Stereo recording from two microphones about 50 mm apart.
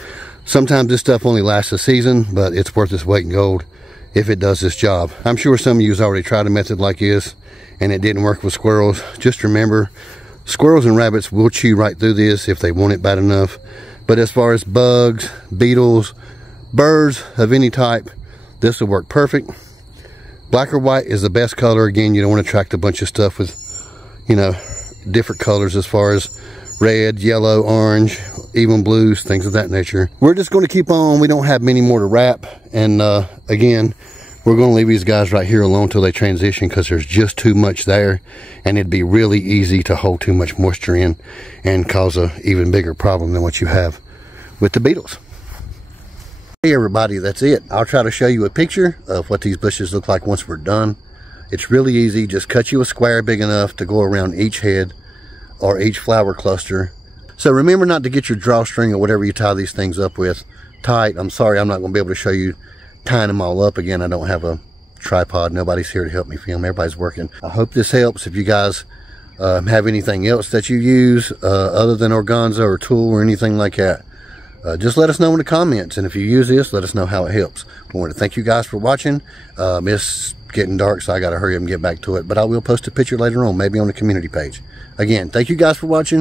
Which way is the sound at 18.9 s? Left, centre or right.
Centre.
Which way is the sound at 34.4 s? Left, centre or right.
Centre.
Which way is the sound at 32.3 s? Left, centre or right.
Centre.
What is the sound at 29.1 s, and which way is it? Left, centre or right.
Speech, right.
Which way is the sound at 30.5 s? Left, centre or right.
Right.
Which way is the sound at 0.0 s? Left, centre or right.
Right.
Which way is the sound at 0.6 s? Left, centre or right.
Centre.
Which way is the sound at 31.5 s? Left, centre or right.
Right.